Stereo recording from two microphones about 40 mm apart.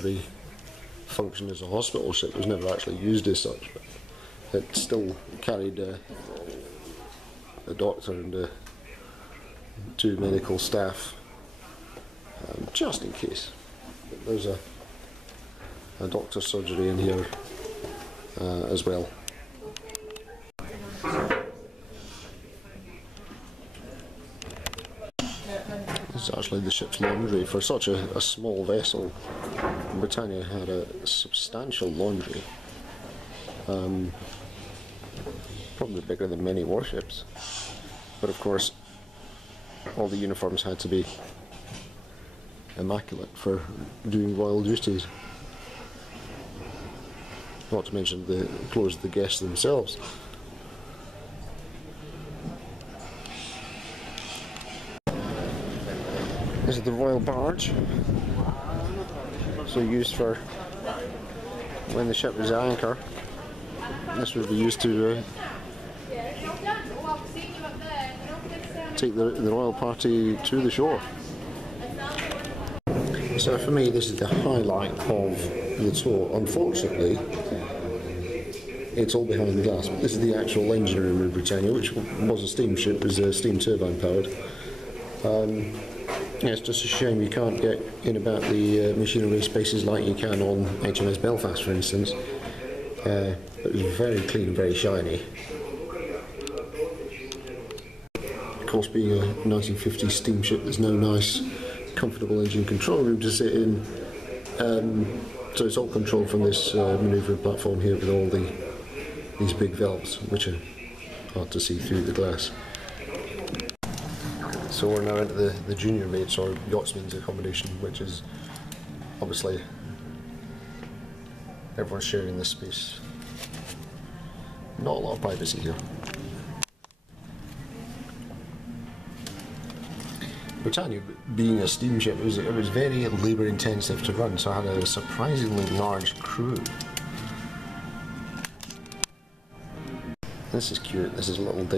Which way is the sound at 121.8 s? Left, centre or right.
Centre.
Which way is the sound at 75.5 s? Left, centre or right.
Centre.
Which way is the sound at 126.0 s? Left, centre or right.
Centre.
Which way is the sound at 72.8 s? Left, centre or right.
Centre.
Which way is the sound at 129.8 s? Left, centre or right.
Centre.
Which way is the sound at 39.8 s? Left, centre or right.
Centre.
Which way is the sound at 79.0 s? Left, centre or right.
Centre.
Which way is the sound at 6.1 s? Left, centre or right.
Centre.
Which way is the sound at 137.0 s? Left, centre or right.
Centre.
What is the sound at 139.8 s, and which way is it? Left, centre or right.
Music, centre.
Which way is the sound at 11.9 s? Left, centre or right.
Centre.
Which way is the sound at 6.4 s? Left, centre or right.
Centre.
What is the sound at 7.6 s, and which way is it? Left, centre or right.
Speech, centre.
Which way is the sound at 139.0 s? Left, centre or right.
Right.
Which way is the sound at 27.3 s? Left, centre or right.
Centre.